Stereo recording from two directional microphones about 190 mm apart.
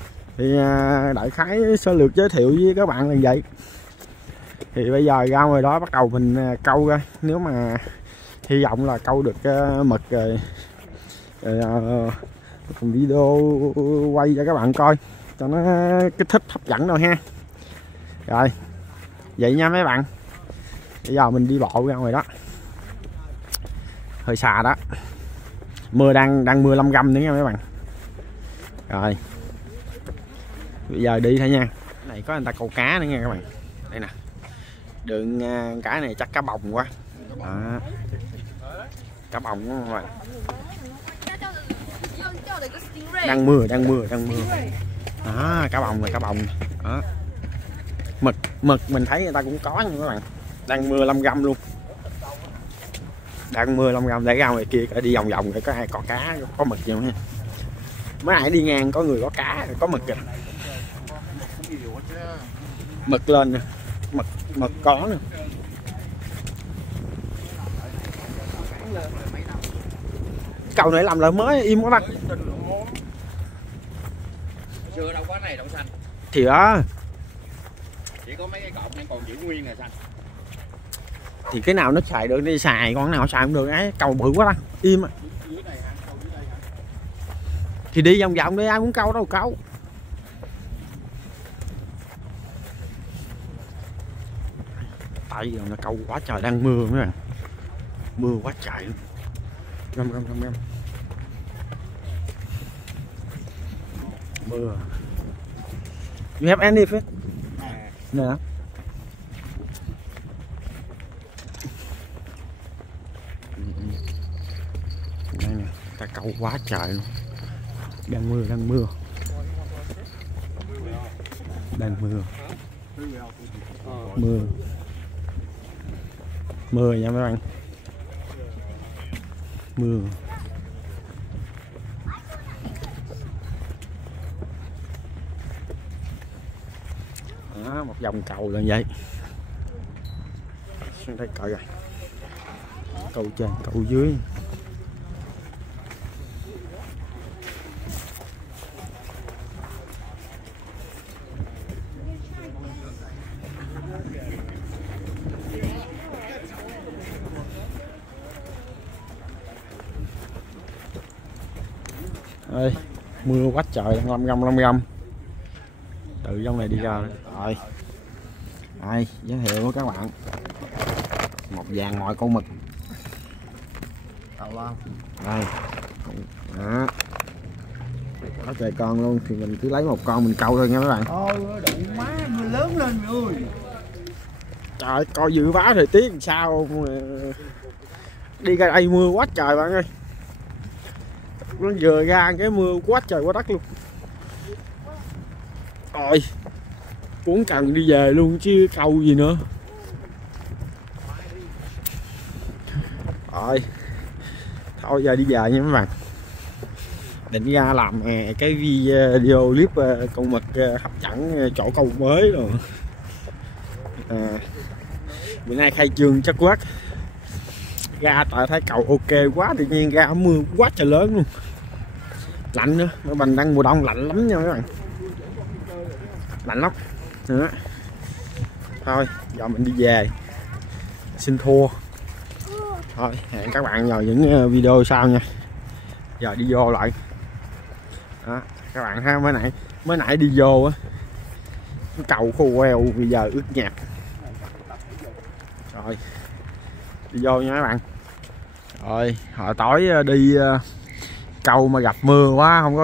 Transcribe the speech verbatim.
Thì đại khái sơ lược giới thiệu với các bạn là vậy. Thì bây giờ ra ngoài đó bắt đầu mình câu ra, nếu mà hy vọng là câu được mực rồi, rồi video quay cho các bạn coi cho nó kích thích hấp dẫn rồi ha. Rồi vậy nha mấy bạn, bây giờ mình đi bộ ra ngoài đó, hơi xa đó, mưa đang đang mưa lâm găm nữa nha mấy bạn. Rồi bây giờ đi thôi nha. Cái này có người ta câu cá nữa nha các bạn. Đây nè, đường cá này chắc cá bồng quá đó. Cá bồng đó các bạn. Đang mưa đang mưa đang mưa đó, cá bồng rồi cá bồng đó. Mực mực mình thấy người ta cũng có nha các bạn. Đang mưa lâm găm luôn, đang mưa lâm găm. Để ra ngoài kia đi vòng vòng để có ai có cá có mực gì không ha. Mới ai đi ngang có người có cá có mực kìa. Mực lên nè, mực mực có nè. Cầu này làm lại mới im quá bác. Xưa đâu có này đậu xanh. Thì đó. Chỉ có mấy cái cột này còn giữ nguyên là xanh. Thì cái nào nó xài được đi xài, con nào xài không được ấy, cầu bự quá đó, im á. Thì đi vòng vòng đi, ai muốn câu đâu câu. Tại nó câu quá trời, đang mưa nữa nè. Mưa quá trời luôn. Găm găm găm găm. Mưa. You have any fish? Nè. Đây nè, ta câu quá trời luôn. Đang mưa, đang mưa. Đang mưa. Mưa. Mưa nha mấy bạn. Mưa. Đó, một vòng cầu là vậy. Xuống đây coi rồi. Cầu trên, cầu dưới. Ê, mưa quá trời, lâm găm lâm găm. Từ trong này đi ra rồi. Đây, giới thiệu với các bạn một dàn mọi con mực. Đây. Đó. Có trời con luôn thì mình cứ lấy một con mình câu thôi nha các bạn. Ôi đụng má mưa lớn lên mày ơi. Trời, coi dự báo thời tiết làm sao đi ra đây mưa quá trời bạn ơi. Nó vừa ra cái mưa quá trời quá đất luôn. Rồi cũng cần đi về luôn chứ câu gì nữa. Rồi thôi giờ đi về nha mấy bạn. Định ra làm cái video clip con mực hấp dẫn chỗ câu mới rồi. À, bữa nay khai trương chất quát ra tại thấy cầu ok quá, tự nhiên ra mưa quá trời lớn luôn, lạnh nữa. Mấy bạn đang mùa đông lạnh lắm nha các bạn, lạnh lắm nữa. Thôi giờ mình đi về, xin thua. Thôi hẹn các bạn vào những video sau nha. Giờ đi vô lại đó các bạn ha. Mới nãy mới nãy đi vô á, cầu khô queo, bây giờ ướt nhẹp rồi. Đi vô nha các bạn. Rồi hồi tối đi câu mà gặp mưa quá không có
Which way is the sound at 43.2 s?
5° left (ahead or behind).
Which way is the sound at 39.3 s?
10° left (ahead or behind).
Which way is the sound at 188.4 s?
10° left (ahead or behind).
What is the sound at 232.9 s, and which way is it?
Speech, 25° left (ahead or behind).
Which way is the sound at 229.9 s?
25° left (ahead or behind).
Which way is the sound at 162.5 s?
5° left (ahead or behind).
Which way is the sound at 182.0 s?
15° right (ahead or behind).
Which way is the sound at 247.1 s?
10° left (ahead or behind).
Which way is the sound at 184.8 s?
25° left (ahead or behind).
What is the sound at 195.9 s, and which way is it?
Speech, 20° left (ahead or behind).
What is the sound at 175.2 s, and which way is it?
Speech, 15° left (ahead or behind).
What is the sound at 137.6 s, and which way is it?
Vehicle, 20° left (ahead or behind).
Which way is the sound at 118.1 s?
15° right (ahead or behind).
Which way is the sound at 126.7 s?
5° left (ahead or behind).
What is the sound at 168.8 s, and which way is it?
Speech, 20° left (ahead or behind).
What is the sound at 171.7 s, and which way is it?
Speech, 10° left (ahead or behind).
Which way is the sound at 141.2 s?
10° left (ahead or behind).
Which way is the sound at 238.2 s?
10° left (ahead or behind).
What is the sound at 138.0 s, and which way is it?
Speech, 20° left (ahead or behind).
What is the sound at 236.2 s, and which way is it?
Speech, 20° left (ahead or behind).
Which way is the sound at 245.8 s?
20° left (ahead or behind).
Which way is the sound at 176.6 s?
5° left (ahead or behind).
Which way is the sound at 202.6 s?
20° left (ahead or behind).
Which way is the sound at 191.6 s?
15° left (ahead or behind).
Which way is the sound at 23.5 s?
10° left (ahead or behind).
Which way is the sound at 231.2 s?
20° left (ahead or behind).